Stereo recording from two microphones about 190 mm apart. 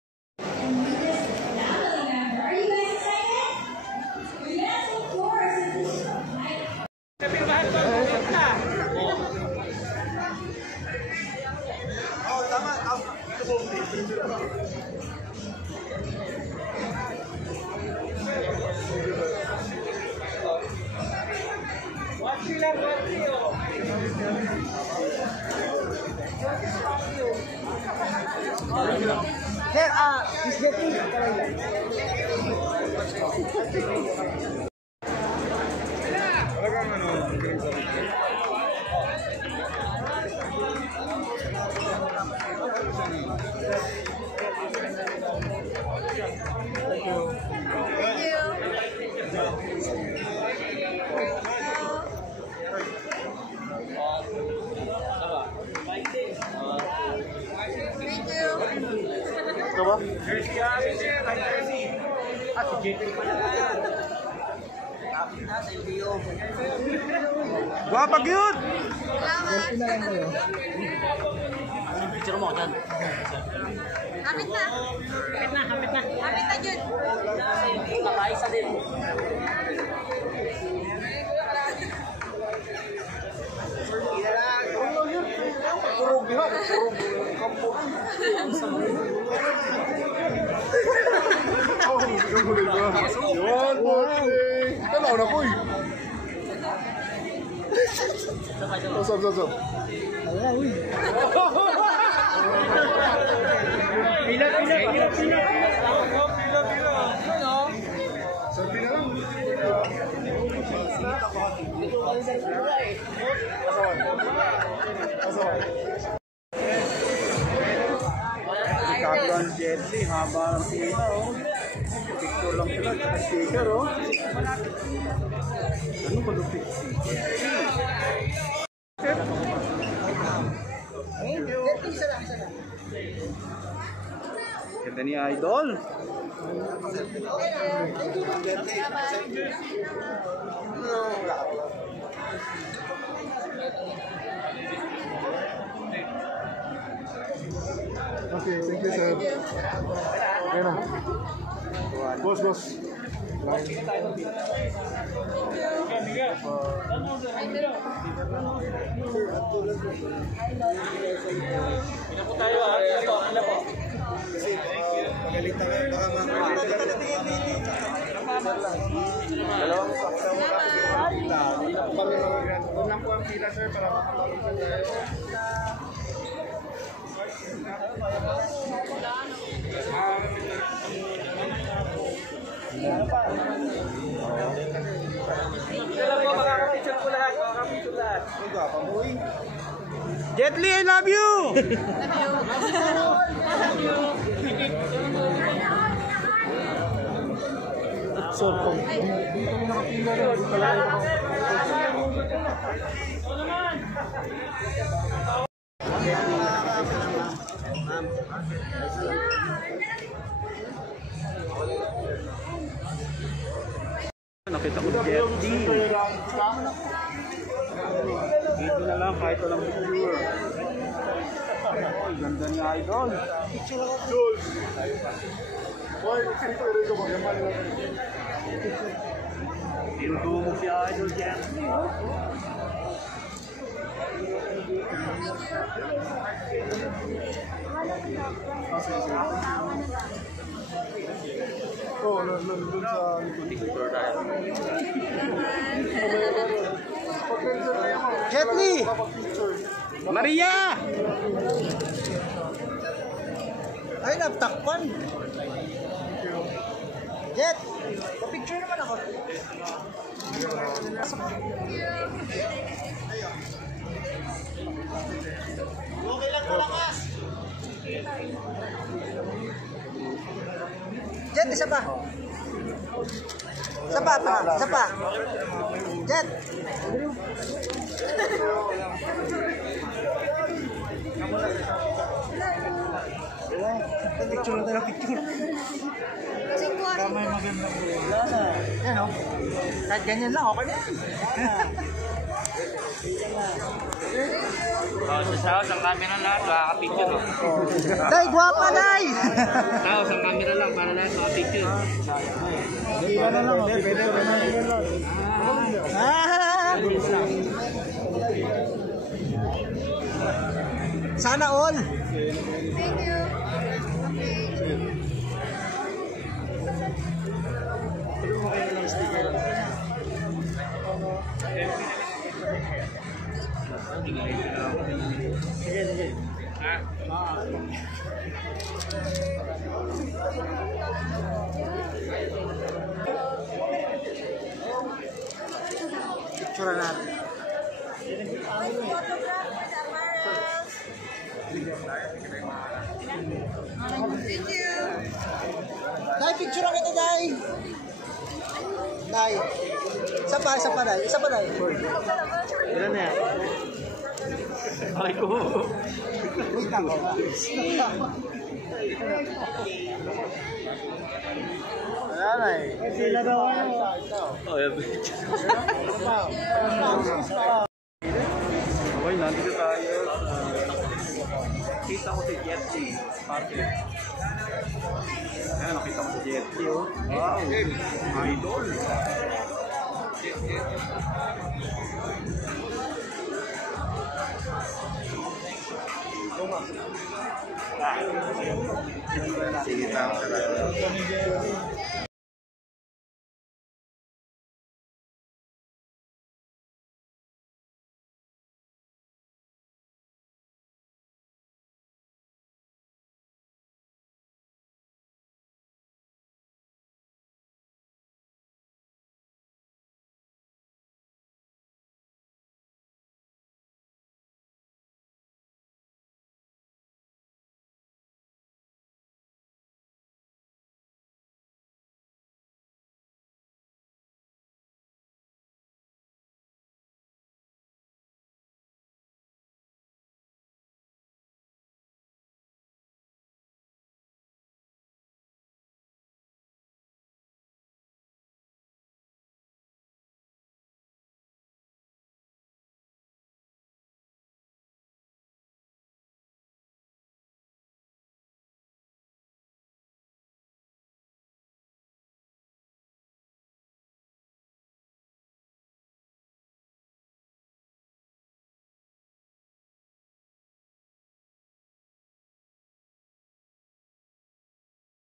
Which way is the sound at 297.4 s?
15° left (ahead or behind).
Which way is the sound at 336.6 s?
5° right (ahead or behind).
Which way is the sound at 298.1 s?
5° left (ahead or behind).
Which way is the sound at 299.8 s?
35° left (ahead or behind).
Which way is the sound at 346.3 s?
30° right (ahead or behind).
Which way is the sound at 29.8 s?
5° left (ahead or behind).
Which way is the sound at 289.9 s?
5° right (ahead or behind).